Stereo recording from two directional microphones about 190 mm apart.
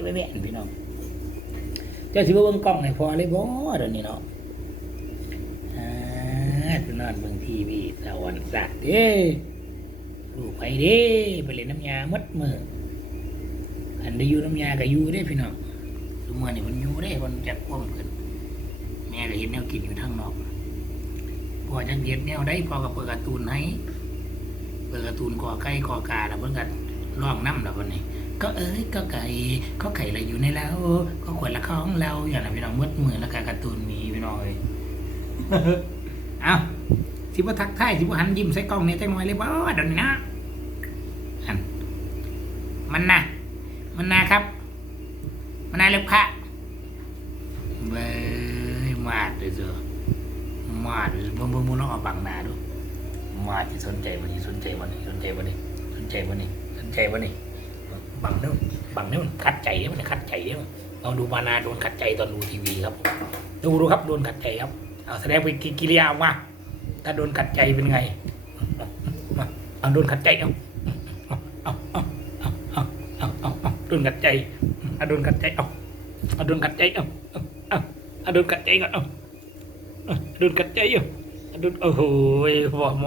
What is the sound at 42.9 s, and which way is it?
Speech, centre (ahead or behind).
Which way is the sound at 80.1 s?
35° right (ahead or behind).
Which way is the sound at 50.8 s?
Centre (ahead or behind).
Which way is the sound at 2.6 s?
10° right (ahead or behind).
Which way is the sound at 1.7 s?
10° right (ahead or behind).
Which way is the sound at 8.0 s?
10° right (ahead or behind).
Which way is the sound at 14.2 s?
30° left (ahead or behind).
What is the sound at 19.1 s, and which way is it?
Speech, 5° right (ahead or behind).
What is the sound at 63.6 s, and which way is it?
A man's voice, 25° right (ahead or behind).